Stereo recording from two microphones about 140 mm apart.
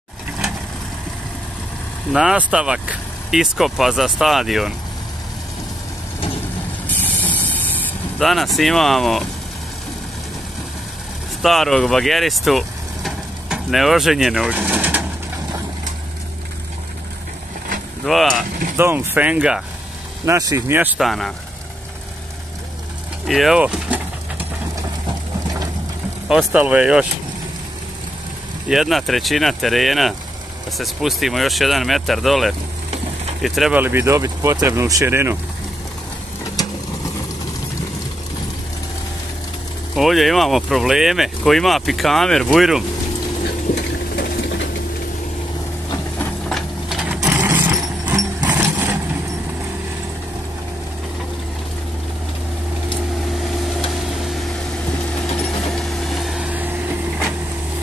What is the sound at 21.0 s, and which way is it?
Speech, centre (ahead or behind).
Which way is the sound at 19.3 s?
5° right (ahead or behind).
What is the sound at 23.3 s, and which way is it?
Speech, centre (ahead or behind).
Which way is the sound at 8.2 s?
Centre (ahead or behind).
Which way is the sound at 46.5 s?
Centre (ahead or behind).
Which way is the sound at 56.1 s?
Centre (ahead or behind).